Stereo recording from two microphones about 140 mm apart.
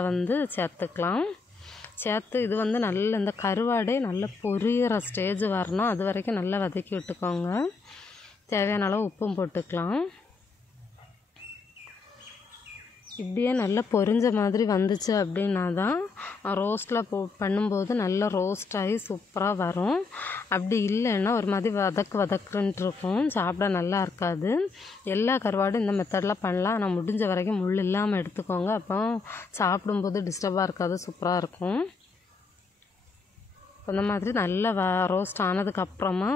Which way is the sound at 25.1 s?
15° left (ahead or behind).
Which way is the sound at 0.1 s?
10° left (ahead or behind).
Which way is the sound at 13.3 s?
15° left (ahead or behind).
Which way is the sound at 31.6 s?
10° left (ahead or behind).